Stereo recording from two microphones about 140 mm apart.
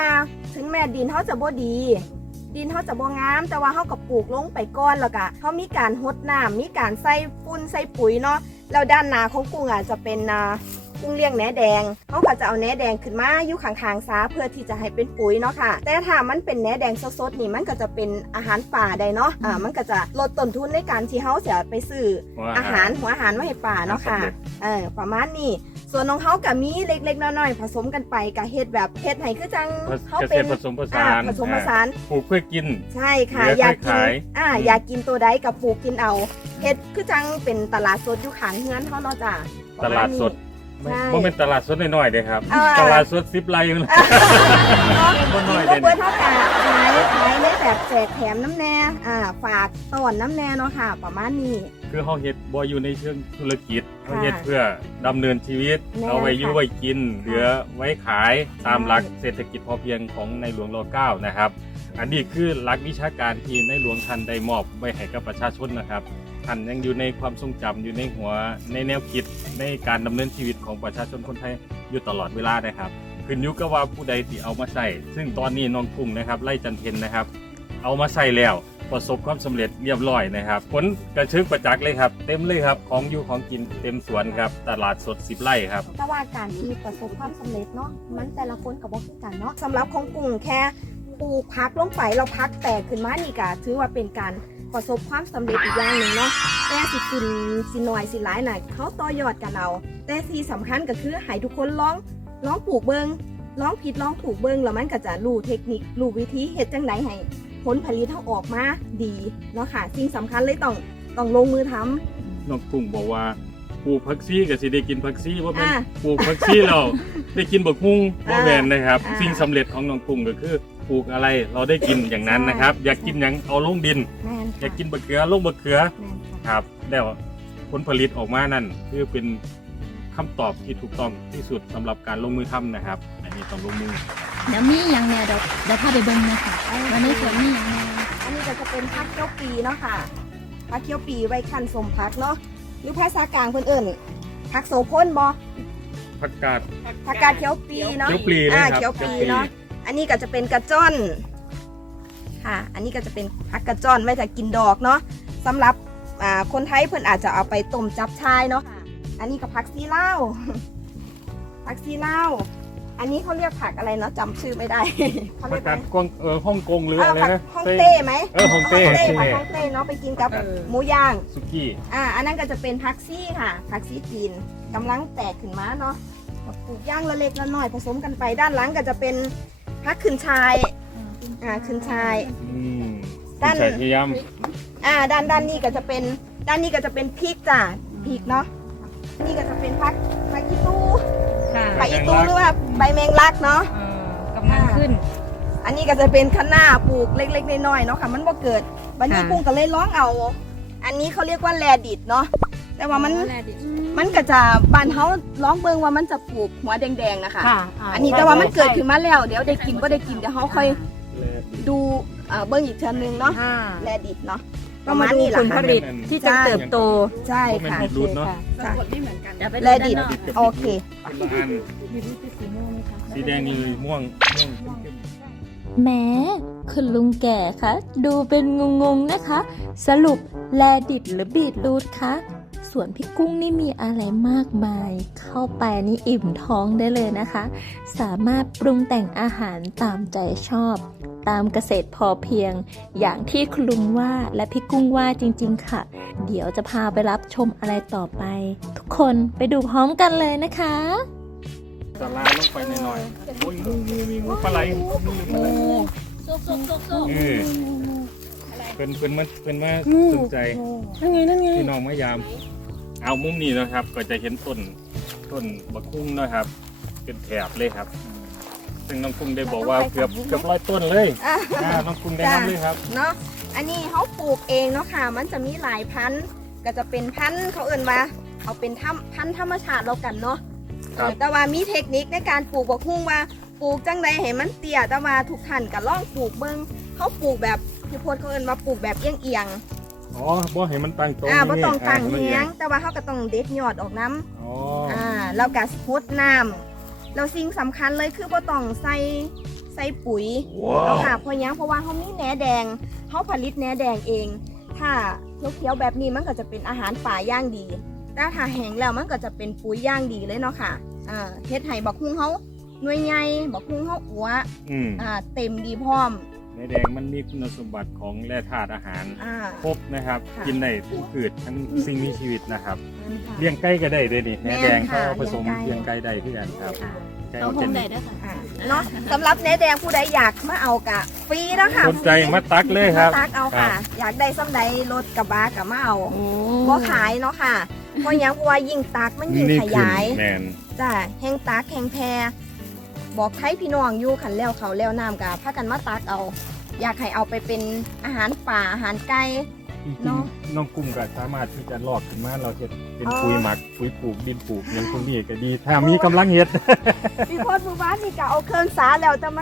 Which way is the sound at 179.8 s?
Centre (ahead or behind).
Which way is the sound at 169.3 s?
Centre (ahead or behind).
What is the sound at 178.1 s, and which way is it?
A woman's voice, 15° right (ahead or behind).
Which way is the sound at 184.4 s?
Centre (ahead or behind).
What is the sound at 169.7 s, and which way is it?
A woman's voice, 15° right (ahead or behind).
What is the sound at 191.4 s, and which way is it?
Vehicle, 90° left.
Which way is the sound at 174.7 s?
20° right (ahead or behind).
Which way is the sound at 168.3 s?
Centre (ahead or behind).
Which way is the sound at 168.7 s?
25° left (ahead or behind).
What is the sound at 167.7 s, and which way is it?
Speech, 20° right (ahead or behind).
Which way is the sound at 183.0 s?
10° left (ahead or behind).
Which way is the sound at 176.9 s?
30° right (ahead or behind).